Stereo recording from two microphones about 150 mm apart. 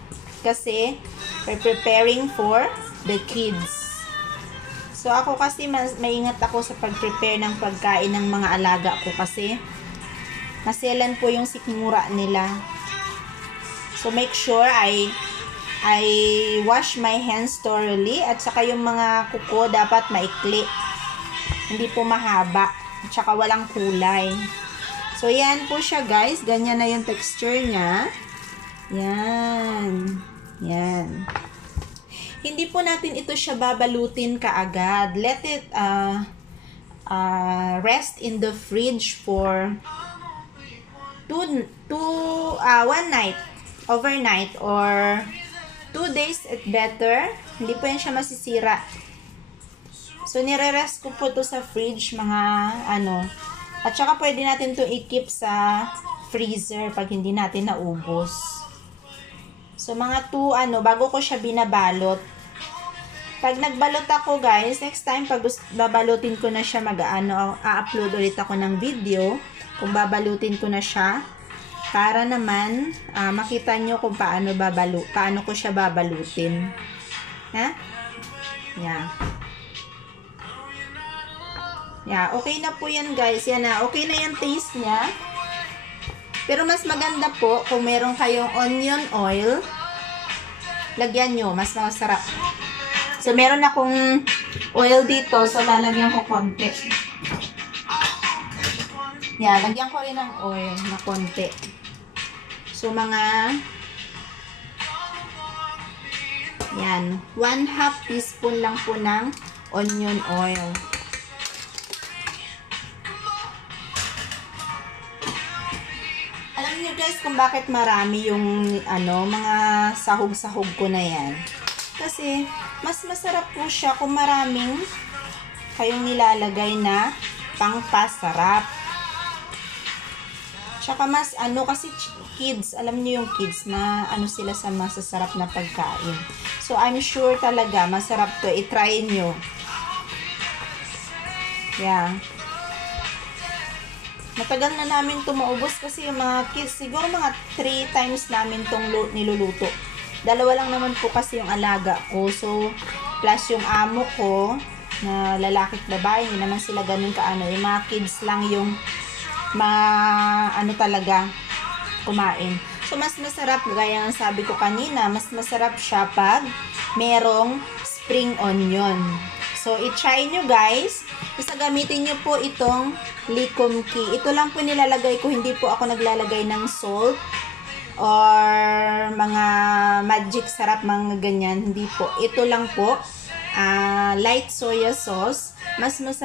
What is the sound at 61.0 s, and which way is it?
Speech, 20° right (ahead or behind).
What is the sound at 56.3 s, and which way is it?
Speech, 20° right (ahead or behind).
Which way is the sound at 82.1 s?
20° right (ahead or behind).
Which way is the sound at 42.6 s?
15° right (ahead or behind).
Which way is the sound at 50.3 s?
15° right (ahead or behind).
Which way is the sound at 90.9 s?
15° right (ahead or behind).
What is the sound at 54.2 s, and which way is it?
Speech, 20° right (ahead or behind).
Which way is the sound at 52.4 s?
20° right (ahead or behind).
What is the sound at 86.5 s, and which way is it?
A woman's voice, 25° right (ahead or behind).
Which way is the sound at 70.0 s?
20° right (ahead or behind).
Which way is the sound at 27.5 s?
25° right (ahead or behind).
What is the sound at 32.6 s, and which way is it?
Speech, 20° right (ahead or behind).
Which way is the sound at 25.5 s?
25° right (ahead or behind).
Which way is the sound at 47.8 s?
15° right (ahead or behind).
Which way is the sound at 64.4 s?
20° right (ahead or behind).